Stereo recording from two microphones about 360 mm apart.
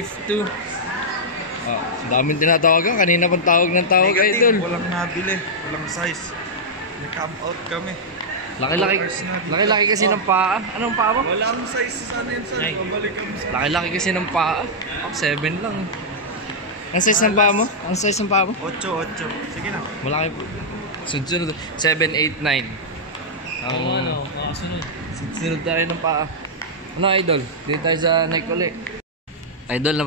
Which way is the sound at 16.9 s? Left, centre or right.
Left.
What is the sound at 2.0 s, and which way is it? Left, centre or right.
Speech, left.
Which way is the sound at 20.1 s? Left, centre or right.
Centre.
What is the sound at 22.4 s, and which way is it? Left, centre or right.
Speech, centre.